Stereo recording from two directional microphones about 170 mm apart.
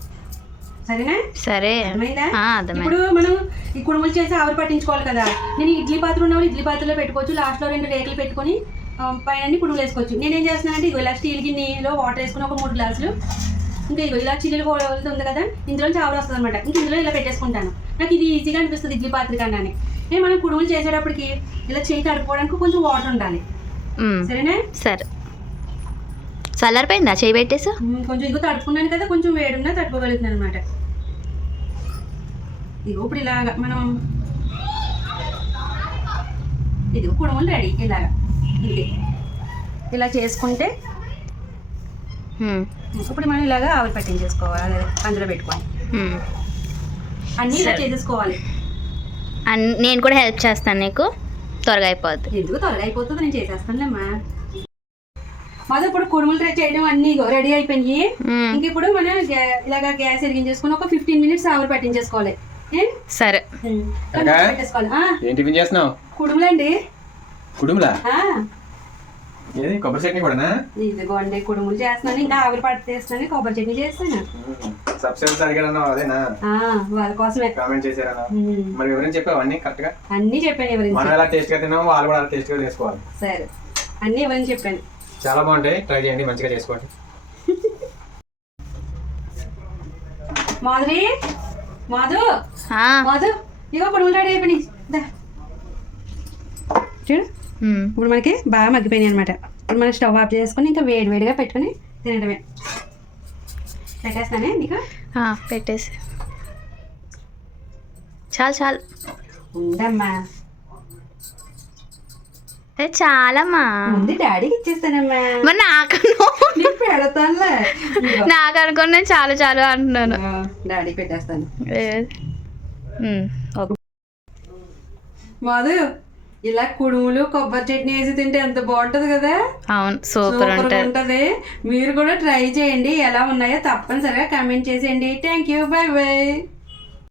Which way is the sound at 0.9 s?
5° right (ahead or behind).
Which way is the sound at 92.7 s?
5° right (ahead or behind).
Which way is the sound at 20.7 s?
10° right (ahead or behind).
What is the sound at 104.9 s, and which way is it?
A woman's voice, 5° right (ahead or behind).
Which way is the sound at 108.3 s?
5° right (ahead or behind).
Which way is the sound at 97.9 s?
55° left (ahead or behind).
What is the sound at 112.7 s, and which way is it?
Speech, 10° right (ahead or behind).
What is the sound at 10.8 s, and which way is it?
A woman's voice, 10° right (ahead or behind).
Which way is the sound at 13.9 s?
5° right (ahead or behind).